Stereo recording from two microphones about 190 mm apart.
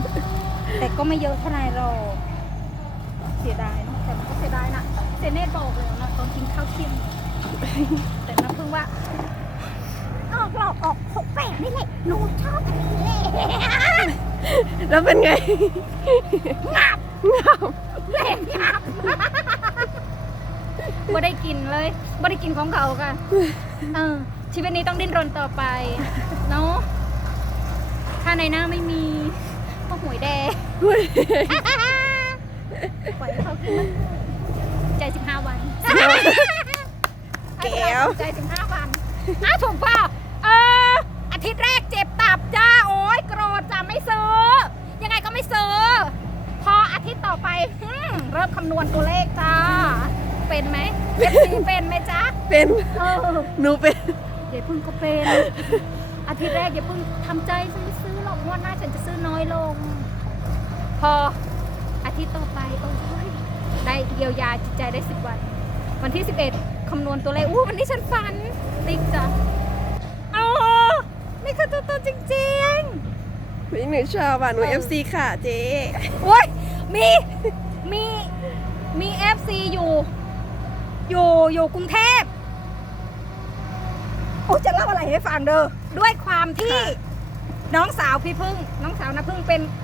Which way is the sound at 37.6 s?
Centre (ahead or behind).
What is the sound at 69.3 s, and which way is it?
Vehicle, 35° right (ahead or behind).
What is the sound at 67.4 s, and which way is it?
Speech, centre (ahead or behind).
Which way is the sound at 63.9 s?
5° right (ahead or behind).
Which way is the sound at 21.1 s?
5° right (ahead or behind).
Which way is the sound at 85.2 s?
5° left (ahead or behind).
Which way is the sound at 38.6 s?
Centre (ahead or behind).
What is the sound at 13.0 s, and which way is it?
Speech, 10° right (ahead or behind).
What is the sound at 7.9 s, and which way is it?
Vehicle, 25° left (ahead or behind).